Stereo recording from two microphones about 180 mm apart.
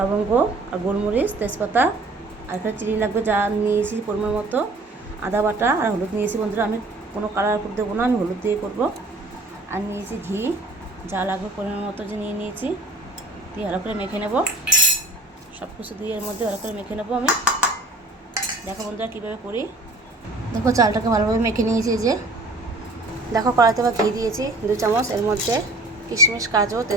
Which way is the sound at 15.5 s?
10° right (ahead or behind).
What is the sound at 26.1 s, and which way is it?
Speech, 20° right (ahead or behind).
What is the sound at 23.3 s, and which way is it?
Speech, 20° right (ahead or behind).